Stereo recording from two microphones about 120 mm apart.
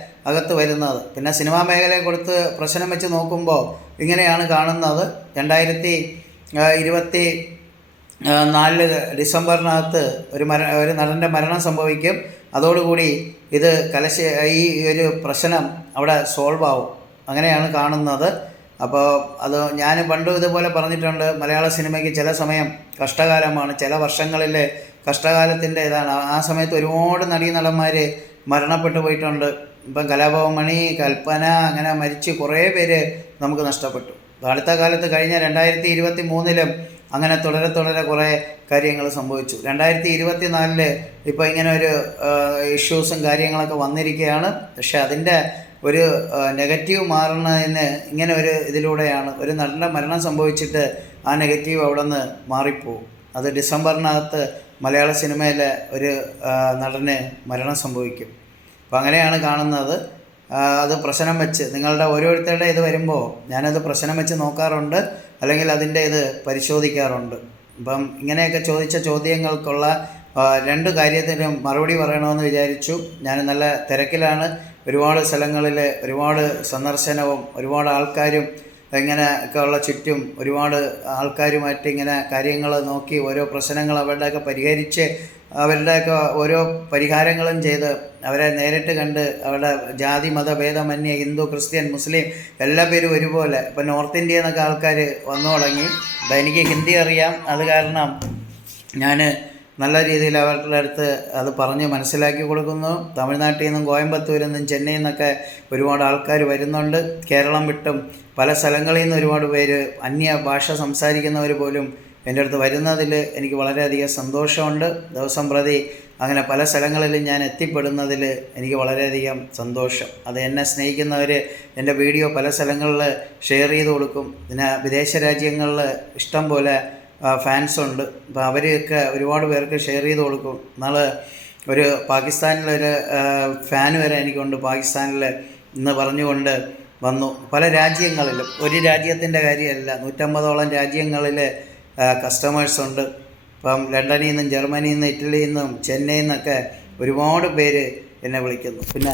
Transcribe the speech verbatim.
അകത്ത് വരുന്നത്. പിന്നെ സിനിമാ മേഖലയെ കൊടുത്ത് പ്രശ്നം വെച്ച് നോക്കുമ്പോൾ ഇങ്ങനെയാണ് കാണുന്നത്. രണ്ടായിരത്തി ഇരുപത്തി നാല് ഡിസംബറിനകത്ത് ഒരു മര ഒരു നടൻ്റെ മരണം സംഭവിക്കും. അതോടുകൂടി ഇത് കലശ ഈ ഒരു പ്രശ്നം അവിടെ സോൾവ് ആവും, അങ്ങനെയാണ് കാണുന്നത്. അപ്പോൾ അത് ഞാൻ പണ്ടും ഇതുപോലെ പറഞ്ഞിട്ടുണ്ട്, മലയാള സിനിമയ്ക്ക് ചില സമയം കഷ്ടകാലമാണ്, ചില വർഷങ്ങളിൽ കഷ്ടകാലത്തിൻ്റെ ഇതാണ്. ആ സമയത്ത് ഒരുപാട് നടീനടന്മാർ മരണപ്പെട്ടു പോയിട്ടുണ്ട്. ഇപ്പം കലാഭവൻ മണി, കൽപ്പന, അങ്ങനെ മരിച്ച് കുറേ പേര് നമുക്ക് നഷ്ടപ്പെട്ടു. അടുത്ത കാലത്ത് കഴിഞ്ഞ രണ്ടായിരത്തി ഇരുപത്തി മൂന്നിലും അങ്ങനെ തുടരെ തുടരെ കുറേ കാര്യങ്ങൾ സംഭവിച്ചു. രണ്ടായിരത്തി ഇരുപത്തി നാലില് ഇപ്പോൾ ഇങ്ങനെ ഒരു ഇഷ്യൂസും കാര്യങ്ങളൊക്കെ വന്നിരിക്കുകയാണ്. പക്ഷെ അതിൻ്റെ ഒരു നെഗറ്റീവ് മാറുന്നതിന് ഇങ്ങനെ ഒരു ഇതിലൂടെയാണ്. ഒരു നടൻ്റെ മരണം സംഭവിച്ചിട്ട് ആ നെഗറ്റീവ് അവിടെ നിന്ന് മാറിപ്പോവും. അത് ഡിസംബറിനകത്ത് മലയാള സിനിമയിലെ ഒരു നടന് മരണം സംഭവിക്കും. അപ്പോൾ അങ്ങനെയാണ് കാണുന്നത്. അത് പ്രശ്നം വെച്ച് നിങ്ങളുടെ ഓരോരുത്തരുടെ ഇത് വരുമ്പോൾ ഞാനത് പ്രശ്നം വെച്ച് നോക്കാറുണ്ട്, അല്ലെങ്കിൽ അതിൻ്റെ ഇത് പരിശോധിക്കാറുണ്ട്. അപ്പം ഇങ്ങനെയൊക്കെ ചോദിച്ച ചോദ്യങ്ങൾക്കുള്ള രണ്ട് കാര്യത്തിനും മറുപടി പറയണമെന്ന് വിചാരിച്ചു. ഞാൻ നല്ല തിരക്കിലാണ്. ഒരുപാട് സ്ഥലങ്ങളിൽ ഒരുപാട് സന്ദർശനവും ഒരുപാട് ആൾക്കാരും ഇങ്ങനെ ഒക്കെ ഉള്ള ചുറ്റും ഒരുപാട് ആൾക്കാരുമായിട്ട് ഇങ്ങനെ കാര്യങ്ങൾ നോക്കി ഓരോ പ്രശ്നങ്ങൾ അവരുടെയൊക്കെ പരിഹരിച്ച് അവരുടെയൊക്കെ ഓരോ പരിഹാരങ്ങളും ചെയ്ത് അവരെ നേരിട്ട് കണ്ട് അവരുടെ ജാതി മതഭേദമന്യേ ഹിന്ദു ക്രിസ്ത്യൻ മുസ്ലിം എല്ലാ പേരും ഒരുപോലെ. ഇപ്പം നോർത്ത് ഇന്ത്യയിൽ നിന്നൊക്കെ ആൾക്കാർ വന്നു തുടങ്ങി. അപ്പം എനിക്ക് ഹിന്ദി അറിയാം, അത് കാരണം ഞാൻ നല്ല രീതിയിൽ അവരുടെ അടുത്ത് അത് പറഞ്ഞ് മനസ്സിലാക്കി കൊടുക്കുന്നു. തമിഴ്നാട്ടിൽ നിന്നും കോയമ്പത്തൂരിൽ നിന്നും ചെന്നൈയിൽ നിന്നൊക്കെ ഒരുപാട് ആൾക്കാർ വരുന്നുണ്ട്. കേരളം വിട്ടും പല സ്ഥലങ്ങളിൽ നിന്ന് ഒരുപാട് പേര് അന്യ ഭാഷ സംസാരിക്കുന്നവർ പോലും എൻ്റെ അടുത്ത് വരുന്നതിൽ എനിക്ക് വളരെയധികം സന്തോഷമുണ്ട്. ദിവസം പ്രതി അങ്ങനെ പല സ്ഥലങ്ങളിലും ഞാൻ എത്തിപ്പെടുന്നതിൽ എനിക്ക് വളരെയധികം സന്തോഷം. അത് എന്നെ സ്നേഹിക്കുന്നവർ എൻ്റെ വീഡിയോ പല സ്ഥലങ്ങളിൽ ഷെയർ ചെയ്ത് കൊടുക്കും. പിന്നെ വിദേശ രാജ്യങ്ങളിൽ ഇഷ്ടം പോലെ ഫാൻസ് ഉണ്ട്. അപ്പോൾ അവരൊക്കെ ഒരുപാട് പേർക്ക് ഷെയർ ചെയ്ത് കൊടുക്കും. നാൾ ഒരു പാകിസ്ഥാനിലൊരു ഫാൻ വരെ എനിക്കുണ്ട്, പാകിസ്ഥാനിൽ എന്ന് പറഞ്ഞുകൊണ്ട് വന്നു. പല രാജ്യങ്ങളിലും, ഒരു രാജ്യത്തിൻ്റെ കാര്യമല്ല, നൂറ്റമ്പതോളം രാജ്യങ്ങളിൽ കസ്റ്റമേഴ്സുണ്ട്. ഇപ്പം ലണ്ടനിൽ നിന്നും ജർമ്മനിയിൽ നിന്നും ഇറ്റലിയിൽ നിന്നും ചെന്നൈയിൽ നിന്നൊക്കെ ഒരുപാട് പേര് എന്നെ വിളിക്കുന്നു. പിന്നെ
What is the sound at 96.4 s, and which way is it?
A man's voice, 15° right (ahead or behind).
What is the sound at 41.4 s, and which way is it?
A man's voice, 15° right (ahead or behind).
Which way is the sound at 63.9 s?
20° right (ahead or behind).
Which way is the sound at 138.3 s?
Centre (ahead or behind).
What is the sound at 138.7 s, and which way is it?
Speech, 10° right (ahead or behind).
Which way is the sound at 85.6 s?
20° right (ahead or behind).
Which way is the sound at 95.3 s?
20° left (ahead or behind).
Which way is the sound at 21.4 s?
20° right (ahead or behind).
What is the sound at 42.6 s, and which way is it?
A man's voice, 15° right (ahead or behind).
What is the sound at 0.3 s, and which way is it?
A man's voice, 20° right (ahead or behind).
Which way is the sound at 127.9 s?
20° right (ahead or behind).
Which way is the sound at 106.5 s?
20° right (ahead or behind).